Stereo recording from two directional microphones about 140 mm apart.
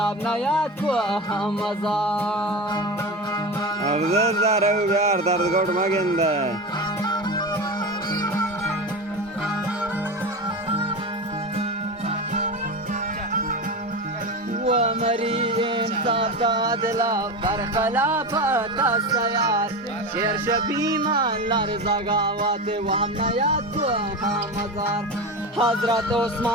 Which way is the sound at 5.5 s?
70° right (ahead or behind).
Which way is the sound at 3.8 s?
50° right (ahead or behind).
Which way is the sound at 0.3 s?
5° left (ahead or behind).